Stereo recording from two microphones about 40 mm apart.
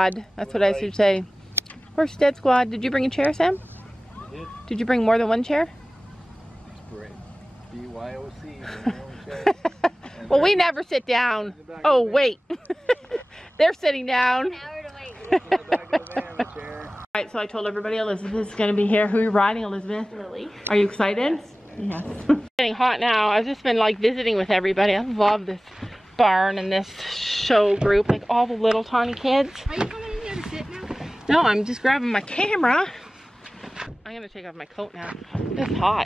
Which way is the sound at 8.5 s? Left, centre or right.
Centre.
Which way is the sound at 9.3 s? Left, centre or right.
Centre.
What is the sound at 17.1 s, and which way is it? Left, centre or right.
Speech, left.